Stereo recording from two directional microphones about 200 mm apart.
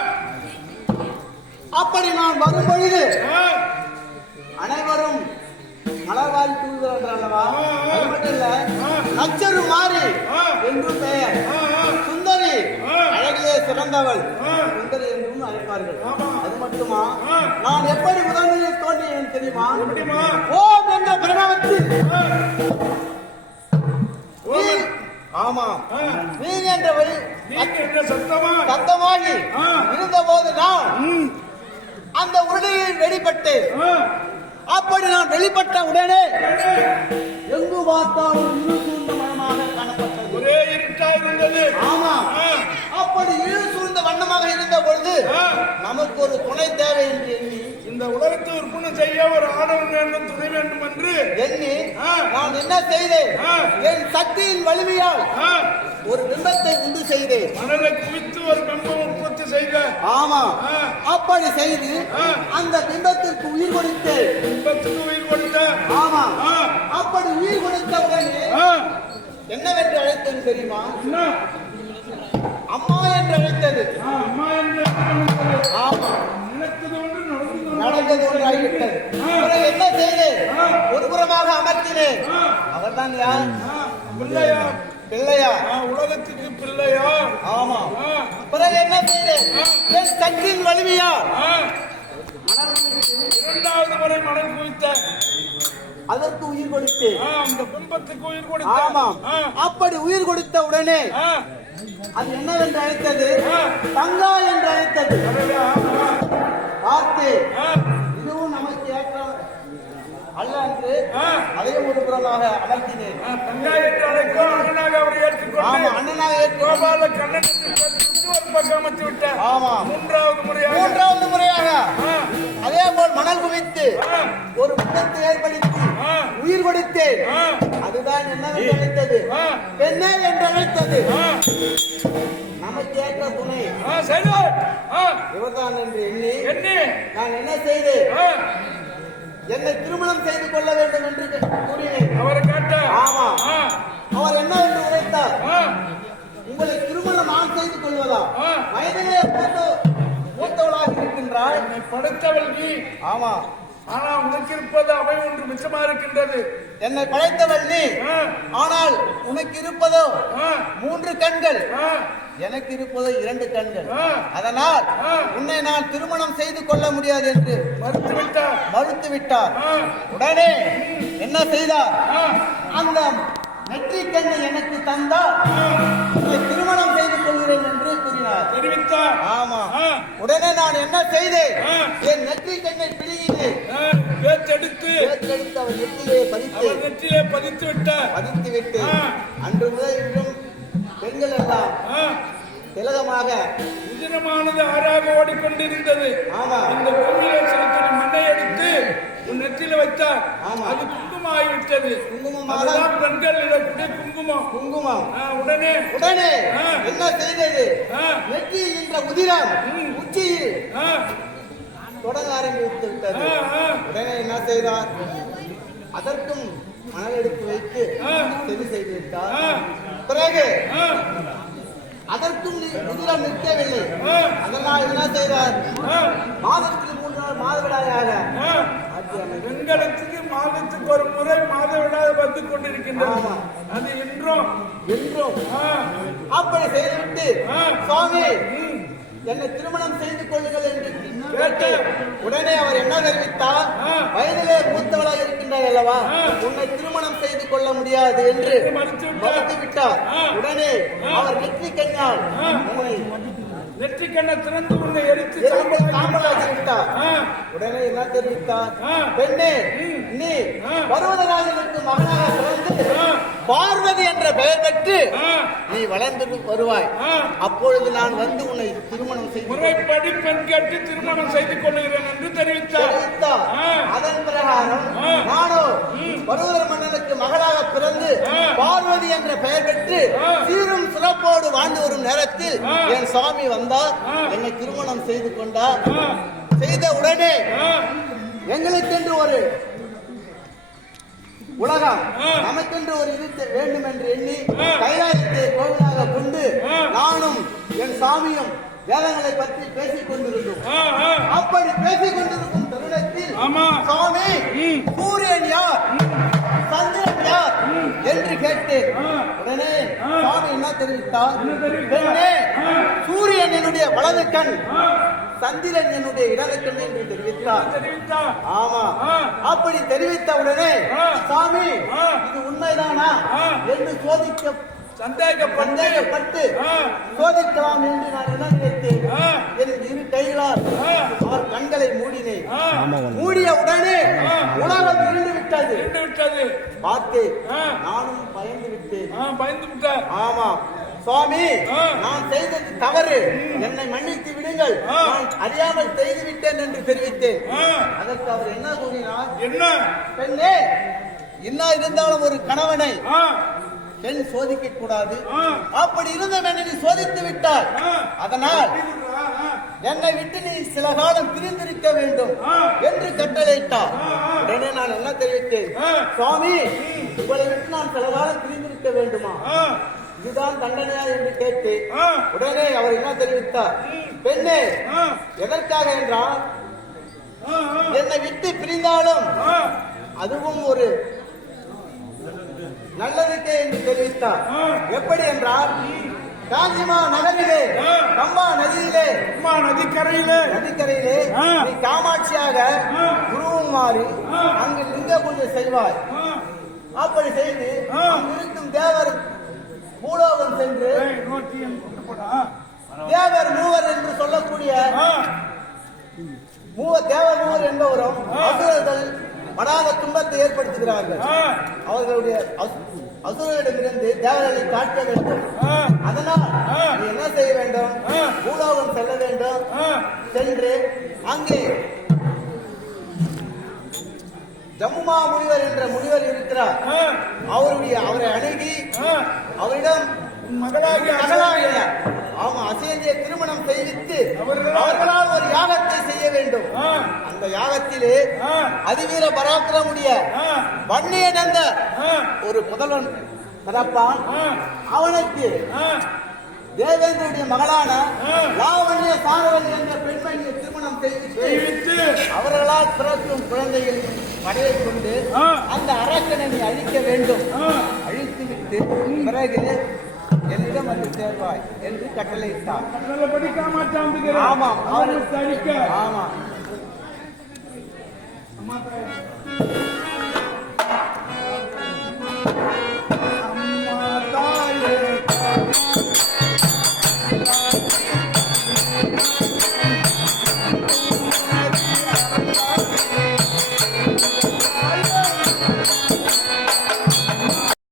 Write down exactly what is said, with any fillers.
அப்படி நான் வரும் பொழுது அனைவரும் மலர்வாரி தூங்குகிறார்கள் அல்லவா? அது மட்டும் இல்ல, நச்சரு மாறி என்று பெயர். சுந்தரி அழகிலே சிறந்தவள் சுந்தரி என்றும் அழைப்பார்கள். அது மட்டுமா, நான் எப்படி முதலில் தோன்றியேன் தெரியுமா? ஓம் என்ற பிரணவத்தில் என்ற வழி சத்தமாகி இருந்த போது நான் அந்த உருளையில் வெளிப்பட்டு, அப்படி நான் வெளிப்பட்ட உடனே எங்கு பார்த்தாலும் இருசூழ்ந்த மனமாக காணப்பட்டது. ஒரே இருட்டாக இருந்தது. ஆமா, அப்படி இருசூழ்ந்த வண்ணமாக இருந்த பொழுது நமக்கு ஒரு துணை தேவை என்று எண்ணி, இந்த உலகத்தை உற்பத்தி செய்ய ஒரு ஆடவன் துணை வேண்டும் என்று எண்ணி நான் என்ன செய்தேன்? என் சக்தியின் வலிமையால் ஒரு பிம்பத்தை உண்டு செய்தேன். மணலை குவித்து ஒரு பிம்பம் உற்பத்தி செய்த. ஆமா, அப்படி செய்து அந்த பிம்பத்திற்கு உயிர் கொடுத்து பிம்பத்துக்கு உயிர் கொடுத்த. ஆமா, அப்படி உயிர் கொடுத்த உடனே என்னவென்று அழைத்தது தெரியுமா? அம்மா என்று அழைத்தது. அம்மா என்று ஆமா, நடந்தது ஒன்று ஆகிவிட்டது. என்ன செய்தேன்? ஒரு புறமாக அமர்த்தினேன். அவர்தான் யார்? பிள்ளையா. பிள்ளையா, உலகத்துக்கு பிள்ளையா. ஆமா, பிறகு என்ன செய்தேன்? என் சக்தியின் வலிமையா இரண்டாவது முறை மணல் குவித்த. அதற்கு உயிர் கொடுத்து அந்த பிம்பத்துக்கு உயிர் கொடுத்த. ஆமா, அப்படி உயிர் கொடுத்த உடனே அது என்னவென்று அழைத்தது? தங்கா என்று அழைத்தது. பார்த்து இதுவும் நமக்கு ஏற்ற அல்ல என்று அதையும் ஒரு புறமாக அமர்த்தினேன். தங்கா என்று அழைக்கும் அண்ணனாக அவரை ஏற்றுக்கொண்டு அண்ணனாக ஏற்றுக்கோபால கண்ணன் ஒரு பக்கம் அமைத்து விட்டார். ஆமா, மூன்றாவது முறையாக மூன்றாவது முறையாக அதே போல் மணல் குவித்து ஒரு பிம்பத்தை ஏற்படுத்தி உயிர் கொடுத்தேன். அதுதான் என்னவென்று அழைத்தது? பெண்ணே என்று அழைத்தது. நமக்கு ஏற்ற துணை இவர்தான் என்று எண்ணி நான் என்ன செய்தேன்? என்னை திருமணம் செய்து கொள்ள வேண்டும் என்று கூறினேன். அவரை கேட்ட. ஆமா, அவர் என்ன என்று உரைத்தார்? உங்களை திருமணம் நான் செய்து கொள்வதா? வயதிலே மூத்தவளாக இருக்கின்றாள், படைத்தவள் நீ. ஆமா, ஆனால் உனக்கு இருப்பது அவை ஒன்று மிச்சமா இருக்கின்றது. என்னை படைத்தவள் நீ, ஆனால் உனக்கு இருப்பதோ மூன்று கண்கள், எனக்கு இருப்பதோ இரண்டு கண்கள். அதனால் உன்னை நான் திருமணம் செய்து கொள்ள முடியாது என்று மறுத்துவிட்டார் மறுத்துவிட்டார் உடனே என்ன செய்தார்? அந்த நெற்றி கண்ணை எனக்கு தந்தால் திருமணம் செய்து கொள்கிறேன் என்று கூறினார், தெரிவித்தார். ஆமா, உடனே நான் என்ன செய்தேன்? என் நெற்றி கண்ணை பிடிக்கிறேன், பேச்செடுத்து பேச்செடுத்து அவர் நெற்றிலே பதித்து நெற்றிலே பதித்து விட்டார் பதித்து விட்டு அன்று முதல் பெண்கள் எல்லாம் திலகமாக உதிரமானது ஆறாக ஓடிக்கொண்டிருந்தது. ஆமா, இந்த பூமியிலே சில துளி மண்ணை எடுத்து உன் நெற்றில வைத்தார். ஆமா, அது குங்குமமாகிவிட்டது. குங்குமமாக பெண்கள் இதற்குடைய குங்குமம் குங்குமம் உடனே உடனே என்ன செய்தது? நெற்றியில் என்ற உதிரம் உச்சியில் தொடங்க ஆரம்பித்து விட்டது. உடனே என்ன செய்தார்? அதற்கும் மணல் எடுத்து வைத்து சரி செய்து விட்டார். பிறகு அதற்கும் உதிரம் நிற்கவில்லை. அதனால் என்ன செய்தார்? மாதத்துக்கு மூன்று நாள் மாதவிடாயாக பெண்களுக்கு மாதத்துக்கு ஒரு முறை மாதவிடாய் வந்து கொண்டிருக்கின்றது. அது என்றும் என்றும் அப்படி செய்துவிட்டு சுவாமி என்னை திருமணம் செய்து கொள்ளுங்கள் என்று கேட்டு உடனே அவர் என்ன தெரிவித்தார்? வயதிலே மூத்தவளாக இருக்கின்றார் அல்லவா, உன்னை திருமணம் செய்து கொள்ள முடியாது என்று மறுத்து விட்டார். உடனே அவர் நெற்றி கண்ணால் உன்னை நெற்றிக்கண்ணை திறந்து உன்னை எரித்து சாம்பலாக்கி விட்டார். உடனே என்ன தெரிவித்தார்? பெண்ணே, நீ பர்வதராஜனுக்கு மகனாக பிறந்து பார்வதி என்ற பெயர் பெற்று நீ வளர்ந்து வருவாய். அப்பொழுது நான் வந்து உன்னை திருமணம் செய்து முறைப்படி பெண் கேட்டு திருமணம் செய்து கொள்கிறேன் என்று தெரிவித்தார். அதன் பிரகாரம் நானோ பர்வத மன்னனுக்கு மகளாக பிறந்து பார்வதி என்ற பெயர் பெற்று சீரும் சிறப்போடு வாழ்ந்து வரும் நேரத்தில் என் சுவாமி வந்தார். என்னை திருமணம் செய்து கொண்டார். செய்த உடனே எங்களுக்கென்று ஒரு உலகம், நமக்கென்று ஒரு இது வேண்டும் என்று எண்ணி கைலாயத்தை கோவிலாக கொண்டு நானும் என் சாமியும் வேதங்களை பற்றி பேசிக் கொண்டிருந்தோம். அப்படி பேசிக் கொண்டிருக்கும் தருணத்தில் சுவாமி சூரியன் யார், சந்திரன் யார் என்று கேட்டேன். உடனே சுவாமி என்ன தெரிவித்தார்? பெண்ணே, சூரியன் என்னுடைய வலது கண், சந்திரன் என்னுடைய இடது கண் என்று தெரிவித்தார். ஆமா, அப்படி தெரிவித்த உடனே சாமி இது உண்மைதானா என்று சோதிக்க சந்தேகப்பட்டு சோதிக்கலாம் என்று நான் என்ன நினைத்தேன். என் இரு கைகளால் அவர் கண்களை மூடினேன். மூடிய உடனே உலகம் இருந்து விட்டது. பார்த்தேன், நானும் பயந்து விட்டேன். பயந்து விட்டேன். ஆமா சுவாமி, நான் செய்தது தவறு, என்னை மன்னித்து விடுங்கள், நான் அறியாமல் செய்து விட்டேன் என்று தெரிவித்தேன். அதற்கு அவர் என்ன கூறினார்? என்ன பெண்ணே, என்ன இருந்தாலும் ஒரு கணவனை பெண் சோதிக்க கூடாது. அப்படி இருந்த நீ சோதித்து விட்டார். அதனால் என்னை விட்டு நீ சில காலம் பிரிந்திருக்க வேண்டும் என்று கட்டளையிட்டார். உடனே நான் என்ன தெரிவித்தேன்? சுவாமி, உங்களை விட்டு நான் சில காலம் பிரிந்திருக்க வேண்டுமா? இதுதான் தண்டனையா என்று கேட்டு உடனே அவர் என்ன தெரிவித்தார்? பெண்ணே, எதற்காக என்றால் என்னை விட்டு பிரிந்தாலும் அதுவும் ஒரு நல்லதுக்கே என்று தெரிவித்தார். எப்படி என்றால் காஞ்சிமா நகரிலே கம்பா நதியிலே நதிக்கரையிலே நதிக்கரையிலே நீ காமாட்சியாக உருவம் மாறி அங்கு லிங்க பூஜை செய்வாய். அப்படி செய்து இருக்கும் தேவர் பூலோகம் சென்று தேவர் மூவர் என்று சொல்லக்கூடிய மூவர் தேவர் மூவர் என்பவரும் அசுரர்கள் படாத துன்பத்தை ஏற்படுத்துகிறார்கள். அவர்களுடைய அசுரர்களிடமிருந்து தேவர்களை காட்ட வேண்டும். அதனால் நீ என்ன செய்ய வேண்டும்? பூலோகம் செல்ல வேண்டும். சென்று அங்கே ஜம்முமா முனிவர் என்ற முனிவர் இருக்கிறார். அவருடைய அவரை அணுகி அவரிடம் மகளாகிய ஆமா அசேந்திய திருமணம் செய்வித்து அவர்களால் ஒரு யாகத்தை செய்ய வேண்டும். அந்த யாகத்திலே அதிவீர பராக்கிரமுடைய வன்னியன் என்ற ஒரு புதல்வன் பிறப்பான். அவனுக்கு தேவேந்திரனுடைய மகளான லாவண்ய சாரவன் என்ற பெண்மணியை திருமணம் செய்வித்து அவர்களால் பிறக்கும் குழந்தைகளின் படையை கொண்டு அந்த அரக்கனை அழிக்க வேண்டும். அழித்து விட்டு பிறகு என்னிடம் வந்து சேர்வாய் என்று கட்டளையிட்டார். ஆமா ஆமா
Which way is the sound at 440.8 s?
5° left (ahead or behind).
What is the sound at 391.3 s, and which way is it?
Speech, 10° left (ahead or behind).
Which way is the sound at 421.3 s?
5° right (ahead or behind).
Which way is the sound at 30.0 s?
Centre (ahead or behind).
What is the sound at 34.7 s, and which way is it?
A man's voice, centre (ahead or behind).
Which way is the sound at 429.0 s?
20° left (ahead or behind).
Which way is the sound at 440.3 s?
20° left (ahead or behind).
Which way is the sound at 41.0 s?
20° left (ahead or behind).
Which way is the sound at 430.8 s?
20° left (ahead or behind).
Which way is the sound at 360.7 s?
10° right (ahead or behind).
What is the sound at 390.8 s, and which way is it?
A man's voice, 5° right (ahead or behind).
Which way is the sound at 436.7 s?
20° left (ahead or behind).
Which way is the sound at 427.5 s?
5° right (ahead or behind).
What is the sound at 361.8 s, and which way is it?
A man's voice, 10° left (ahead or behind).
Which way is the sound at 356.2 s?
Centre (ahead or behind).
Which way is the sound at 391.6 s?
5° right (ahead or behind).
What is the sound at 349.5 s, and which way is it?
A man's voice, 20° left (ahead or behind).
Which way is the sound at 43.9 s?
Centre (ahead or behind).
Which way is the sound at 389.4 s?
20° left (ahead or behind).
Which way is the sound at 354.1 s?
Centre (ahead or behind).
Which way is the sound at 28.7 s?
Centre (ahead or behind).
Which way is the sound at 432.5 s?
5° right (ahead or behind).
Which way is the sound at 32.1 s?
Centre (ahead or behind).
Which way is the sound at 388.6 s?
10° right (ahead or behind).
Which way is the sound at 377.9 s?
5° right (ahead or behind).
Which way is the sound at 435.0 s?
5° right (ahead or behind).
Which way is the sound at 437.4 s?
5° right (ahead or behind).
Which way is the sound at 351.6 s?
Centre (ahead or behind).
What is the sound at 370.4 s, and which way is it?
A man's voice, 10° right (ahead or behind).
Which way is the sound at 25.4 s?
Centre (ahead or behind).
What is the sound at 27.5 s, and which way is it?
A man's voice, 25° left (ahead or behind).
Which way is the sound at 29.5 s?
20° left (ahead or behind).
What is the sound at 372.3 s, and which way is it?
A man's voice, 10° right (ahead or behind).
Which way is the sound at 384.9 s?
10° right (ahead or behind).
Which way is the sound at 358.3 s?
5° right (ahead or behind).